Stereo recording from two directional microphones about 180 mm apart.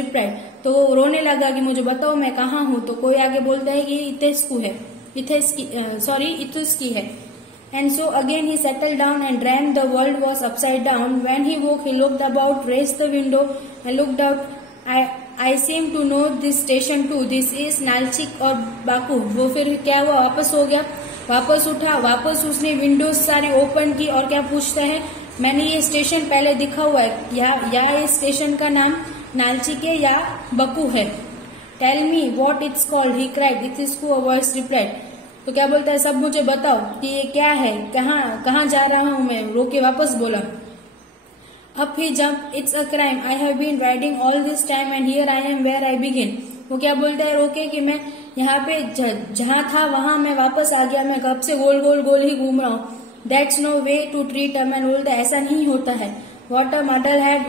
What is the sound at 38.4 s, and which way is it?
A woman's voice, 40° left (ahead or behind).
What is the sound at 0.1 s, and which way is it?
A woman's voice, 40° left (ahead or behind).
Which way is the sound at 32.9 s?
40° left (ahead or behind).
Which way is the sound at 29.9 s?
40° left (ahead or behind).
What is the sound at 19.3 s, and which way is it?
A woman's voice, 35° left (ahead or behind).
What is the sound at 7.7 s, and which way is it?
A woman's voice, 40° left (ahead or behind).